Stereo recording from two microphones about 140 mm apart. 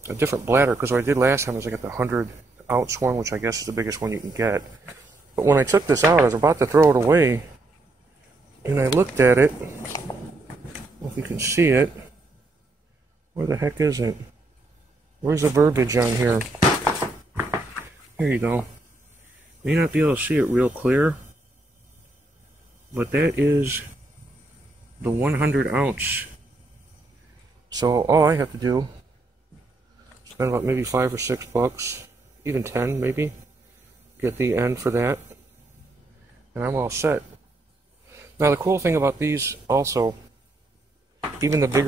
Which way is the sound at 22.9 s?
10° right (ahead or behind).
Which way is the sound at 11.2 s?
20° right (ahead or behind).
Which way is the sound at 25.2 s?
5° right (ahead or behind).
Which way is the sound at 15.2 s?
20° right (ahead or behind).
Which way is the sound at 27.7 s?
30° right (ahead or behind).